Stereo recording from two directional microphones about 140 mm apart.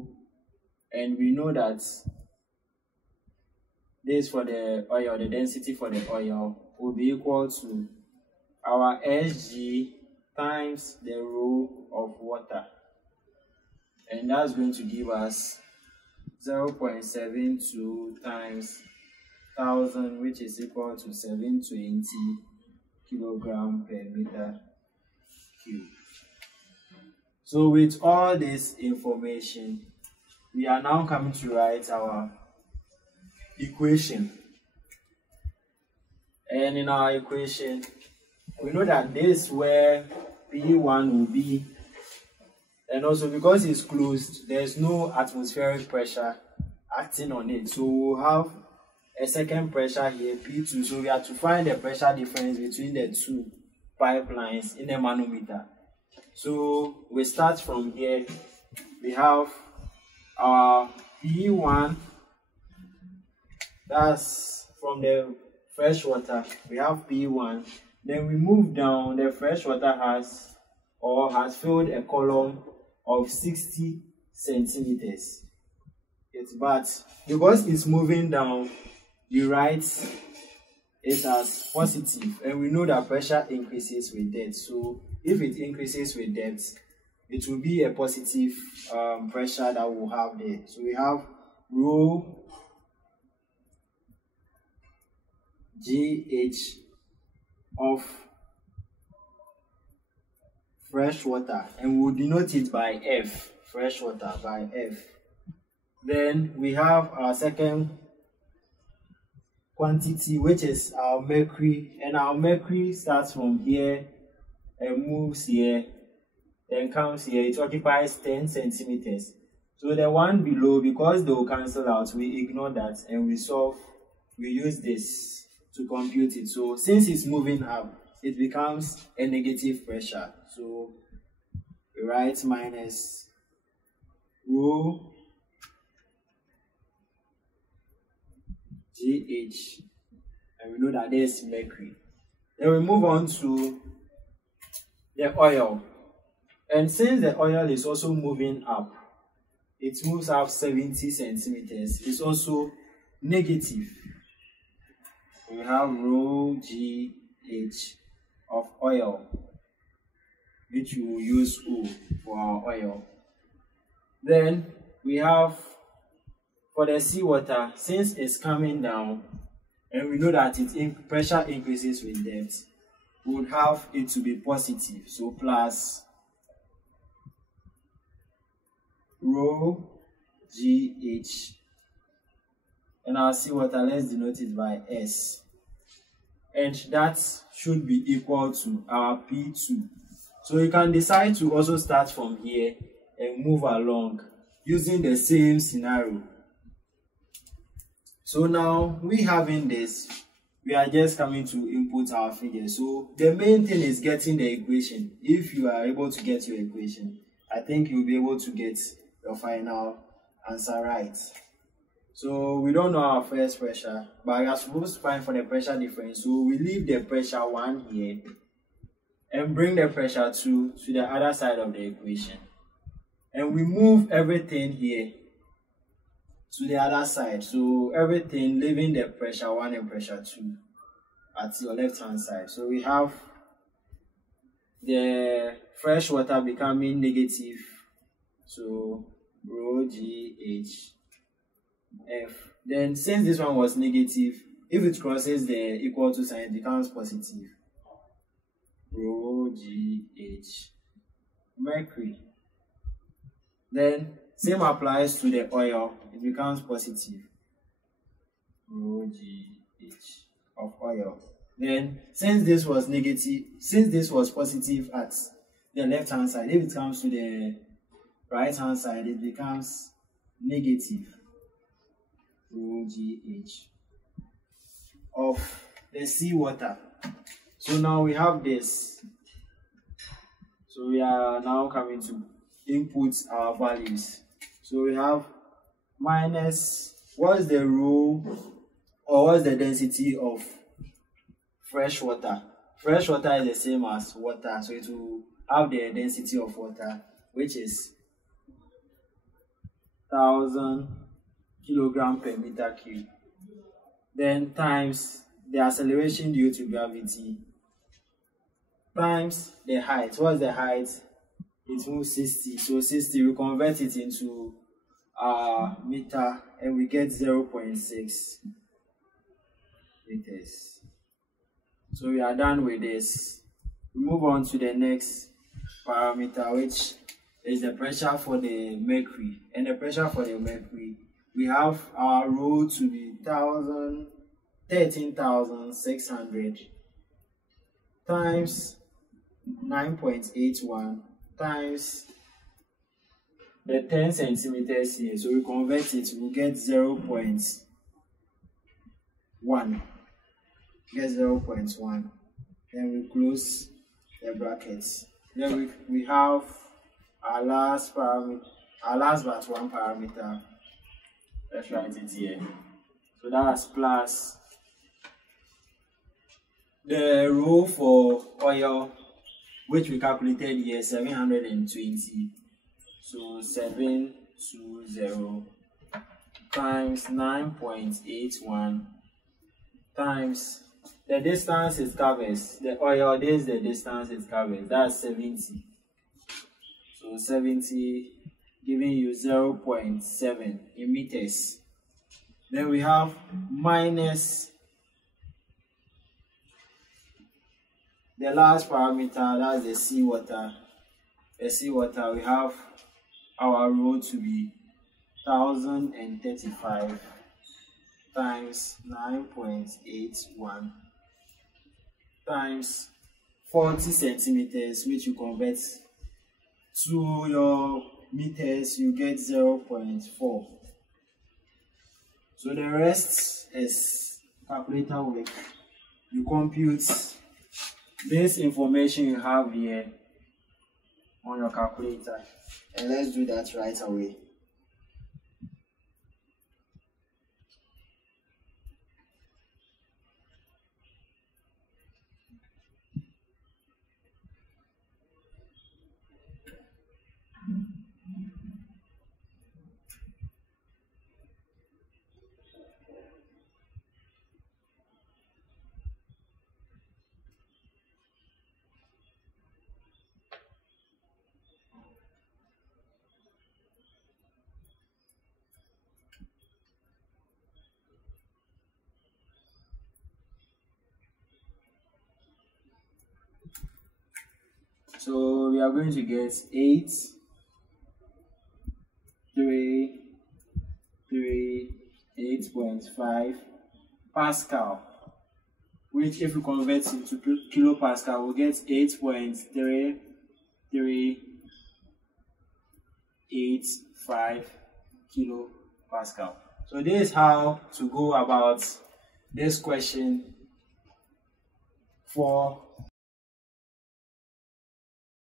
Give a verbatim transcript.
and we know that this for the oil, the density for the oil will be equal to our S G times the rho of water, and that's going to give us zero point seven two times one thousand, which is equal to seven hundred twenty kilogram per meter cube. So with all this information, we are now coming to write our equation. And in our equation, we know that this is where P one will be, and also because it's closed, there's no atmospheric pressure acting on it, so we'll have a second pressure here, P two. So we have to find the pressure difference between the two pipelines in the manometer. So we start from here. We have our P one, that's from the fresh water. We have P one. Then we move down. The fresh water has or has filled a column of sixty centimeters. It's but because it's moving down, we write it as positive, and we know that pressure increases with depth. So if it increases with depth, it will be a positive um, pressure that we'll have there. So we have rho G H of fresh water, and we'll denote it by F, fresh water by F. Then we have our second quantity, which is our mercury, and our mercury starts from here and moves here, then comes here. It occupies ten centimeters. So the one below, because they will cancel out, we ignore that and we solve, we use this to compute it. So since it's moving up, it becomes a negative pressure. So we write minus rho G H, and we know that there's mercury. Then we move on to the oil, and since the oil is also moving up, it moves up seventy centimeters. It's also negative. We have rho G H of oil, which we will use O for our oil. Then we have for the seawater, since it's coming down, and we know that its in pressure increases with depth, we would have it to be positive. So plus rho G H, and our seawater, let's denote it by S, and that should be equal to our P two. So you can decide to also start from here and move along using the same scenario. So now we having this, we are just coming to input our figure. So the main thing is getting the equation. If you are able to get your equation, I think you'll be able to get your final answer right. So we don't know our first pressure, but we are supposed to find for the pressure difference. So we leave the pressure one here and bring the pressure two to the other side of the equation. And we move everything here to the other side. So everything leaving the pressure one and pressure two at your left hand side. So we have the fresh water becoming negative. So rho G H F. Then since this one was negative, if it crosses the equal to sign, it becomes positive. Rho G H mercury. Then same applies to the oil, it becomes positive. rho G H of oil. Then, since this was negative, since this was positive at the left hand side, if it comes to the right hand side, it becomes negative rho G H of the seawater. So now we have this. So we are now coming to input our values. So we have minus, what is the rho or what is the density of fresh water? Fresh water is the same as water, so it will have the density of water, which is thousand kilogram per meter cube. Then times the acceleration due to gravity times the height. What is the height? It moves sixty. So sixty, we convert it into uh, meter and we get zero point six meters. So we are done with this. We move on to the next parameter, which is the pressure for the mercury. And the pressure for the mercury, we have our rho to be thirteen thousand six hundred times nine point eight one times the ten centimeters here. So we convert it, we get zero point one. Get zero point one. Then we close the brackets. Then we, we have our last parameter, our last but one parameter. Let's write it here. So that's plus the rho for oil, which we calculated here, seven hundred twenty. So seven twenty times nine point eight one times the distance it covers. The oil, this is the distance it covers. That's seventy. So seventy giving you zero point seven in meters. Then we have minus the last parameter, that's the seawater. The seawater, we have our rho to be one thousand thirty-five times nine point eight one times forty centimeters, which you convert to your meters, you get zero point four. So the rest is calculator work. You compute this information you have here on your calculator, and let's do that right away. So we are going to get eight, three, three, eight point five Pascal, which if we convert into kilopascal, we'll get eight point three three eight five kilopascal. So this is how to go about this question for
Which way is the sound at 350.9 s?
5° right (ahead or behind).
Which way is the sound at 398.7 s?
15° right (ahead or behind).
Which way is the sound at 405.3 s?
Centre (ahead or behind).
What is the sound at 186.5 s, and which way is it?
A man's voice, centre (ahead or behind).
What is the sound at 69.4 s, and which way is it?
A man's voice, 15° left (ahead or behind).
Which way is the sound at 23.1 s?
5° left (ahead or behind).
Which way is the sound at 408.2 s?
Centre (ahead or behind).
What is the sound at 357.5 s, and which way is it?
Speech, centre (ahead or behind).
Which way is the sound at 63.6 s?
Centre (ahead or behind).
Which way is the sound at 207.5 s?
Centre (ahead or behind).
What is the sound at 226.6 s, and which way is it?
A man's voice, centre (ahead or behind).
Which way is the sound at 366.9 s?
Centre (ahead or behind).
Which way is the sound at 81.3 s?
Centre (ahead or behind).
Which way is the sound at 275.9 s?
Centre (ahead or behind).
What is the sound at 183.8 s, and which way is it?
A man's voice, centre (ahead or behind).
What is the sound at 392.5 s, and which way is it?
Speech, centre (ahead or behind).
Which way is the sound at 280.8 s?
Centre (ahead or behind).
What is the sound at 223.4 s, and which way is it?
A man's voice, centre (ahead or behind).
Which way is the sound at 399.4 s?
Centre (ahead or behind).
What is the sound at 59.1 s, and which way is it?
A man's voice, centre (ahead or behind).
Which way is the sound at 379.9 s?
Centre (ahead or behind).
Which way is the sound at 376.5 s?
Centre (ahead or behind).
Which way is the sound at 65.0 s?
20° left (ahead or behind).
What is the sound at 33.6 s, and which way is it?
A man's voice, centre (ahead or behind).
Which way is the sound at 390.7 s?
Centre (ahead or behind).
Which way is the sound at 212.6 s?
Centre (ahead or behind).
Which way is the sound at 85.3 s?
Centre (ahead or behind).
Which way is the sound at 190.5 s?
5° right (ahead or behind).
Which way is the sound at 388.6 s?
Centre (ahead or behind).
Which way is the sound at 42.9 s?
Centre (ahead or behind).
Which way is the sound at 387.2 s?
Centre (ahead or behind).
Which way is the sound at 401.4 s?
Centre (ahead or behind).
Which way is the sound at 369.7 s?
5° right (ahead or behind).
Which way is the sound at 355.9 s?
Centre (ahead or behind).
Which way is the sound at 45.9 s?
Centre (ahead or behind).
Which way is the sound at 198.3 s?
Centre (ahead or behind).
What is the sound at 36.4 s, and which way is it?
A man's voice, centre (ahead or behind).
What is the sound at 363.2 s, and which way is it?
Speech, 5° left (ahead or behind).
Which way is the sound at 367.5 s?
Centre (ahead or behind).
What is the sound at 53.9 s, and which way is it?
A man's voice, centre (ahead or behind).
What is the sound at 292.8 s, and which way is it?
A man's voice, centre (ahead or behind).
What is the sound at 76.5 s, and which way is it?
Speech, centre (ahead or behind).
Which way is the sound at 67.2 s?
Centre (ahead or behind).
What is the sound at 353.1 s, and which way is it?
Speech, centre (ahead or behind).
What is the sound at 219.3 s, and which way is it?
A man's voice, centre (ahead or behind).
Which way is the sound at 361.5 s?
Centre (ahead or behind).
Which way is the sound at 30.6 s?
Centre (ahead or behind).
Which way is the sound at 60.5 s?
5° left (ahead or behind).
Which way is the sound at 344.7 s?
Centre (ahead or behind).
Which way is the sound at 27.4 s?
Centre (ahead or behind).